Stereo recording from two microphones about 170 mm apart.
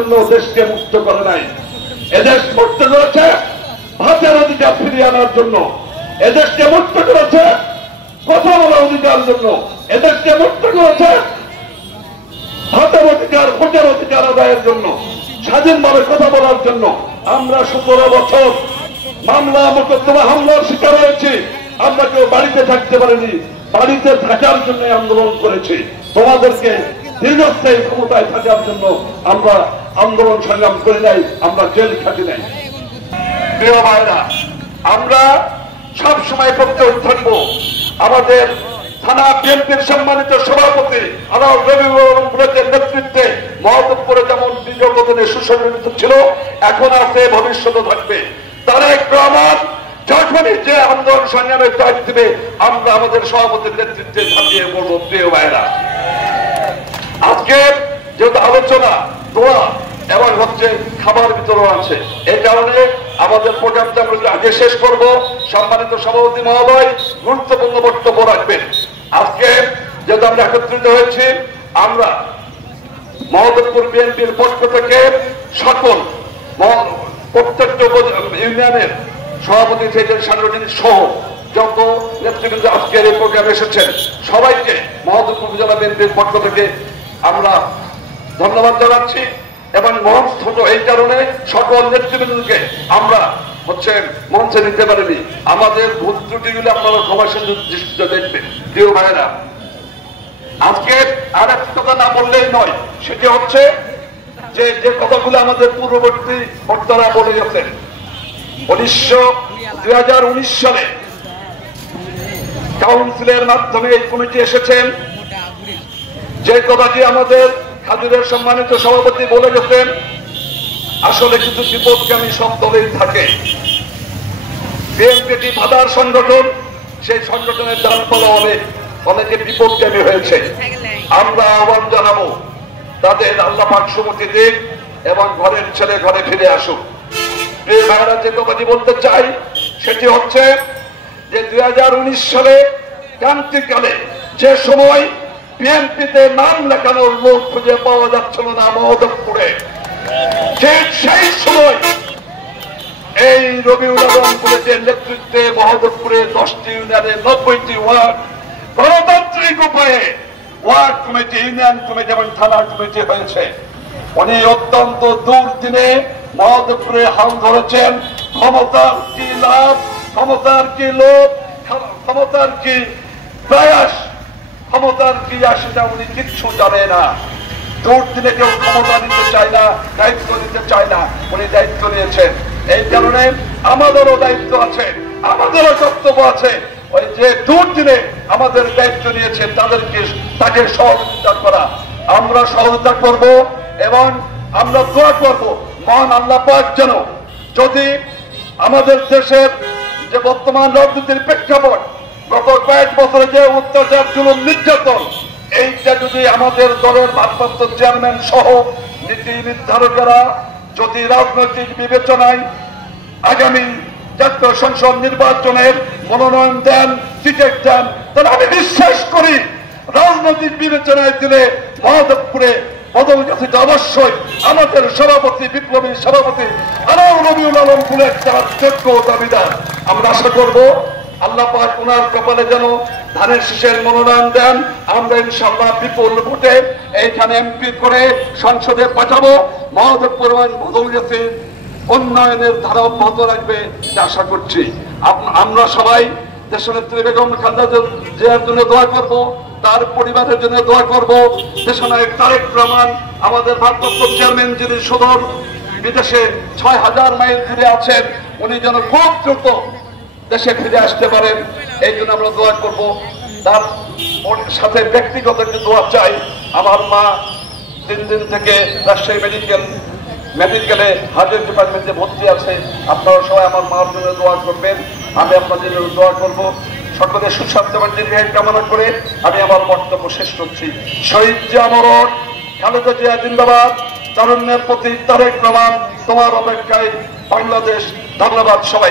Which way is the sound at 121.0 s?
45° left (ahead or behind).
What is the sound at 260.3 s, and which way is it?
A man's voice, 70° left (ahead or behind).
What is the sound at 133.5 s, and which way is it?
A man's voice, 55° left (ahead or behind).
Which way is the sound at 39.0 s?
50° left (ahead or behind).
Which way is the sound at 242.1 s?
80° left.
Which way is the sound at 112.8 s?
50° left (ahead or behind).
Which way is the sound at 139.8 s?
55° left (ahead or behind).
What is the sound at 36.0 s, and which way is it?
A man's voice, 50° left (ahead or behind).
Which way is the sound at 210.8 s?
50° left (ahead or behind).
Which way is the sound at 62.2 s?
55° left (ahead or behind).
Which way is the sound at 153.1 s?
55° left (ahead or behind).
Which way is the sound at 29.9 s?
45° right (ahead or behind).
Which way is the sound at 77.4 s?
55° left (ahead or behind).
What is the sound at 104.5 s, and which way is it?
Speech, 50° left (ahead or behind).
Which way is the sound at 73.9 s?
55° left (ahead or behind).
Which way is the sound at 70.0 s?
55° left (ahead or behind).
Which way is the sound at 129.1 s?
55° left (ahead or behind).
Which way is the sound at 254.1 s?
55° left (ahead or behind).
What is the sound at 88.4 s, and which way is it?
Speech, 55° left (ahead or behind).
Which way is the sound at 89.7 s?
60° left (ahead or behind).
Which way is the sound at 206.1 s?
55° left (ahead or behind).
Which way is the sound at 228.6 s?
55° left (ahead or behind).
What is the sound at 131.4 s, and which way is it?
A man's voice, 60° left (ahead or behind).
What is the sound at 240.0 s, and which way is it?
A man's voice, 80° left.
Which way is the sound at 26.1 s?
45° right (ahead or behind).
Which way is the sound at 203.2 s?
50° left (ahead or behind).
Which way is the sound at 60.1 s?
55° left (ahead or behind).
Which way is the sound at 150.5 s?
55° left (ahead or behind).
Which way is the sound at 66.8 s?
55° left (ahead or behind).